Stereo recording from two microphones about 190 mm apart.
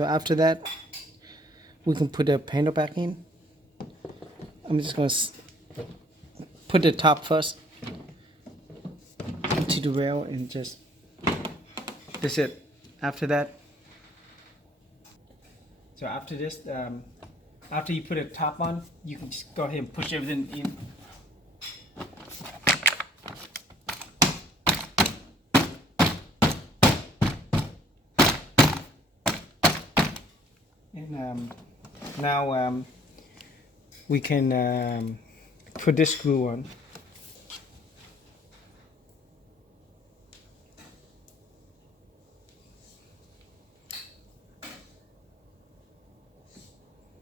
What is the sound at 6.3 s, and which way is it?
Speech, 25° right (ahead or behind).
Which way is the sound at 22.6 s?
10° left (ahead or behind).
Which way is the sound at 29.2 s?
5° left (ahead or behind).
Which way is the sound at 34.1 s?
50° left (ahead or behind).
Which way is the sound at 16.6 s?
45° left (ahead or behind).